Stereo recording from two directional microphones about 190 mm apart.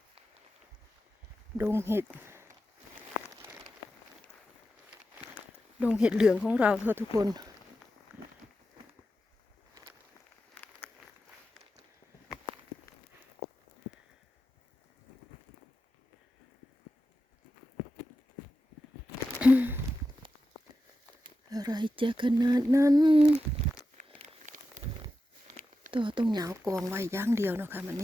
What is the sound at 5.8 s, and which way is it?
Speech, 5° right (ahead or behind).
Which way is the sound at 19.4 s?
10° right (ahead or behind).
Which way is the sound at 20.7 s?
20° right (ahead or behind).